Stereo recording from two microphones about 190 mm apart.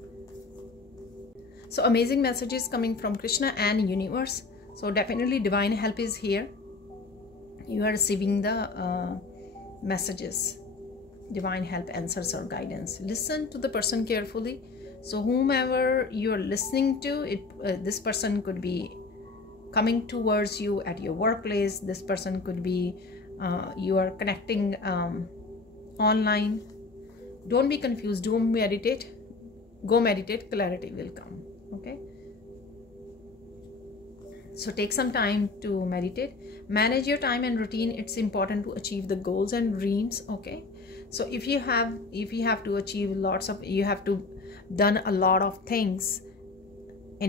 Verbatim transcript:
So amazing messages coming from Krishna and universe. So definitely divine help is here. You are receiving the uh, messages, divine help, answers or guidance. Listen to the person carefully. So whomever you're listening to, it uh, this person could be coming towards you at your workplace. This person could be uh, you are connecting um, online. Don't be confused. Don't meditate. Go meditate. Clarity will come. Okay. So take some time to meditate. Manage your time and routine. It's important to achieve the goals and dreams. Okay. So if you have, if you have to achieve lots of, you have to done a lot of things in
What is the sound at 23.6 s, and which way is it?
A woman's voice, 60° left (ahead or behind).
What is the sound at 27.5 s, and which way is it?
A woman's voice, 60° left (ahead or behind).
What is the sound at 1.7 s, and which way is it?
A woman's voice, 60° left (ahead or behind).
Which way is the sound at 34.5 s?
55° left (ahead or behind).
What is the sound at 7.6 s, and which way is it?
A woman's voice, 60° left (ahead or behind).